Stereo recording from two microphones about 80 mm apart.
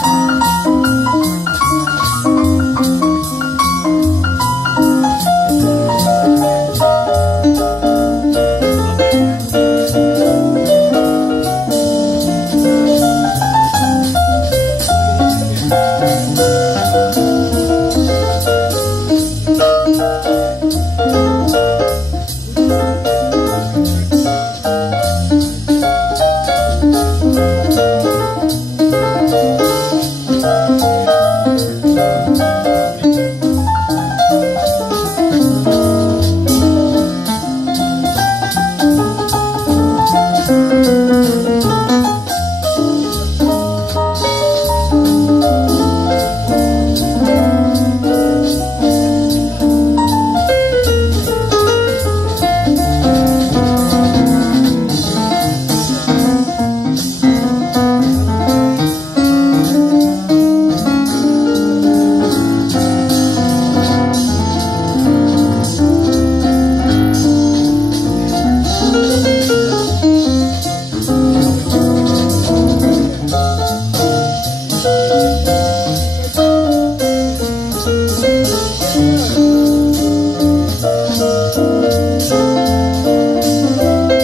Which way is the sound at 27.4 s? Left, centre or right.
Left.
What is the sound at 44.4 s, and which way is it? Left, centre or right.
Music, left.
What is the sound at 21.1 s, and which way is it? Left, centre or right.
Music, left.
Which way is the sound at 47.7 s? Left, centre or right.
Left.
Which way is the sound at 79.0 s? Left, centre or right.
Left.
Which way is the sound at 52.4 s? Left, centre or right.
Left.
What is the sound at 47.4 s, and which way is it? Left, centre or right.
Music, left.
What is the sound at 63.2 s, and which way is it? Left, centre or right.
Music, left.